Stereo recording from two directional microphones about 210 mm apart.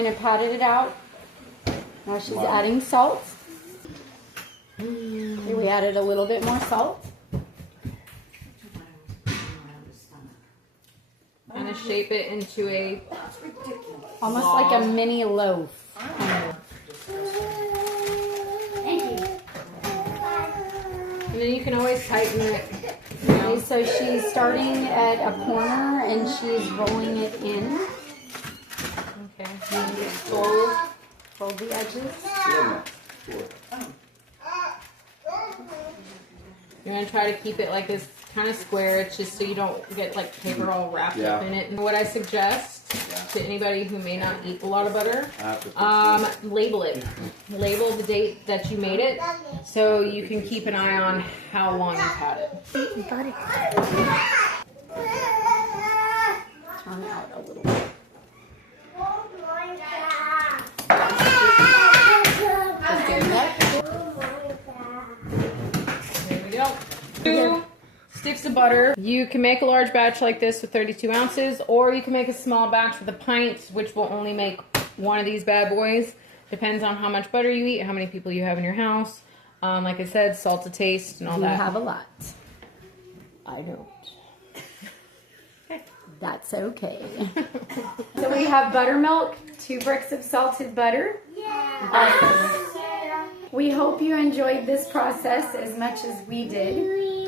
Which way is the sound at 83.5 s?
20° left (ahead or behind).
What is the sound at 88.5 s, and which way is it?
A woman's voice, 5° left (ahead or behind).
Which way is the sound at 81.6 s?
20° left (ahead or behind).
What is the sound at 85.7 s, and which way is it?
Speech, 35° left (ahead or behind).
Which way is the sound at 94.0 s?
5° left (ahead or behind).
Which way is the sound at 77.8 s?
35° left (ahead or behind).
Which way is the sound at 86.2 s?
20° left (ahead or behind).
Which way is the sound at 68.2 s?
35° left (ahead or behind).